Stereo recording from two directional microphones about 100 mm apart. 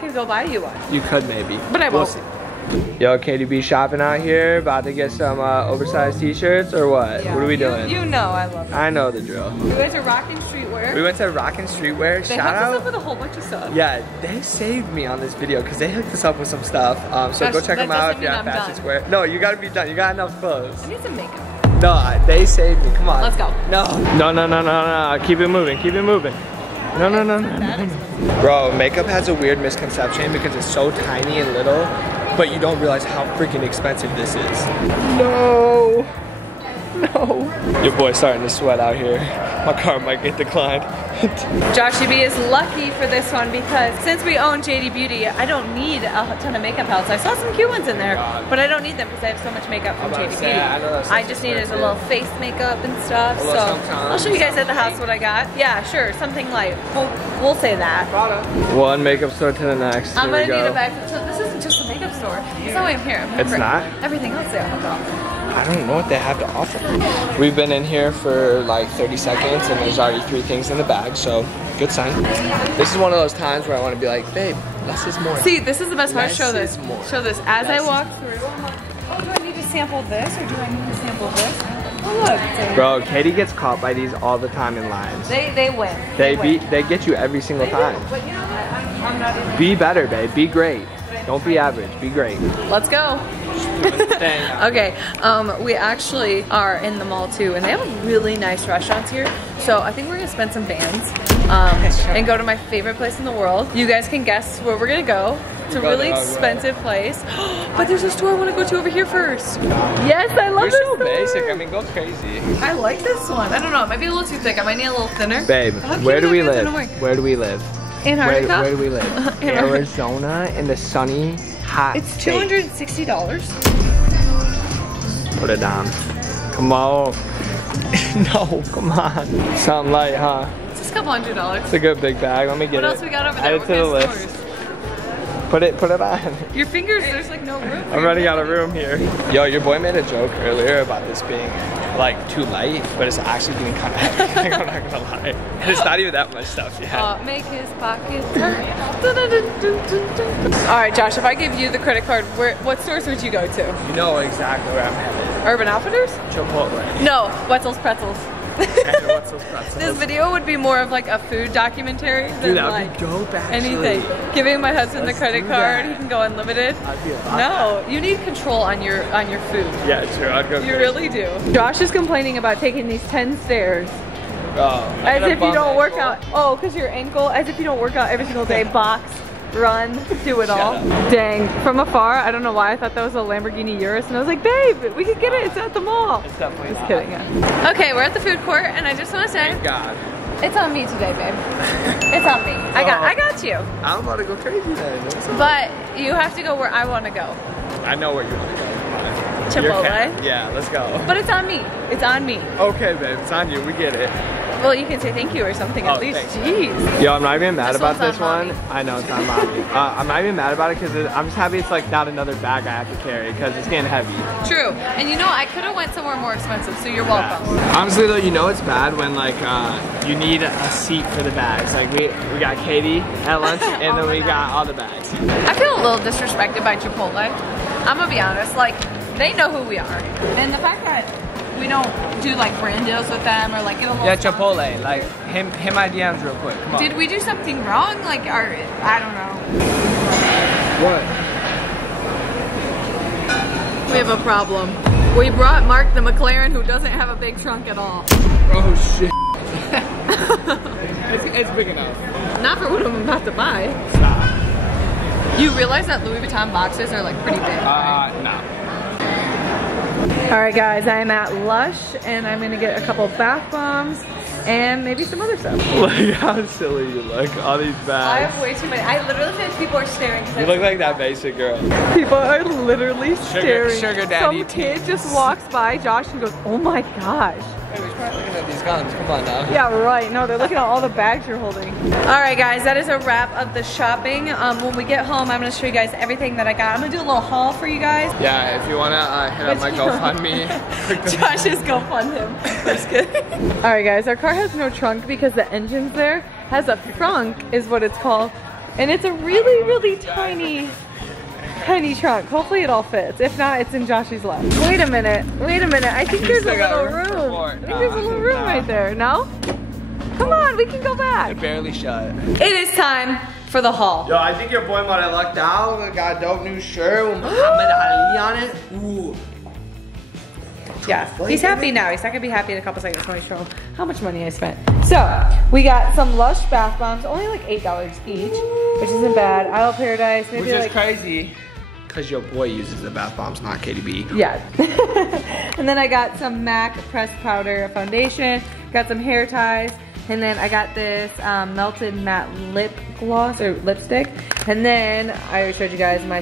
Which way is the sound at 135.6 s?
10° right (ahead or behind).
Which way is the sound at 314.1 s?
20° right (ahead or behind).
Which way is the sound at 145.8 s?
20° right (ahead or behind).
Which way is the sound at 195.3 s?
5° right (ahead or behind).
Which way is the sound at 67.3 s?
15° right (ahead or behind).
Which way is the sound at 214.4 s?
10° left (ahead or behind).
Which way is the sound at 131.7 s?
15° right (ahead or behind).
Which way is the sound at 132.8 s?
10° left (ahead or behind).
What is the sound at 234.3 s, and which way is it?
Speech, 15° right (ahead or behind).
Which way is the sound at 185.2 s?
15° right (ahead or behind).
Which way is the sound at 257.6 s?
30° left (ahead or behind).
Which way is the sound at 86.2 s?
5° right (ahead or behind).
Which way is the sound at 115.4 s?
10° right (ahead or behind).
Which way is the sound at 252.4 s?
10° left (ahead or behind).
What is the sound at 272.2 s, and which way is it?
Speech, centre (ahead or behind).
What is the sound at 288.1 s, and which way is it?
A woman's voice, 20° right (ahead or behind).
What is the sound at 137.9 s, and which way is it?
Speech, 5° right (ahead or behind).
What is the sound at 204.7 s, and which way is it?
Speech, 10° right (ahead or behind).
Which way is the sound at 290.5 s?
5° left (ahead or behind).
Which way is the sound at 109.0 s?
5° right (ahead or behind).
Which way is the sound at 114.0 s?
Centre (ahead or behind).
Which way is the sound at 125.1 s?
15° right (ahead or behind).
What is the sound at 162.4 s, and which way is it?
A woman's voice, 20° right (ahead or behind).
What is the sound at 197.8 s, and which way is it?
Speech, 20° right (ahead or behind).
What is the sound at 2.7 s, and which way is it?
Speech, 10° right (ahead or behind).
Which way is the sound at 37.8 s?
15° right (ahead or behind).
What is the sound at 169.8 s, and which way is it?
Speech, 25° right (ahead or behind).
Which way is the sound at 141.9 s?
20° right (ahead or behind).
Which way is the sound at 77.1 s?
10° left (ahead or behind).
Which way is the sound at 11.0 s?
20° right (ahead or behind).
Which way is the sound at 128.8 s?
10° right (ahead or behind).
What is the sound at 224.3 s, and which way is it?
Speech, 20° right (ahead or behind).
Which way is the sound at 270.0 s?
15° left (ahead or behind).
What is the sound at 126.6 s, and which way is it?
Speech, 15° right (ahead or behind).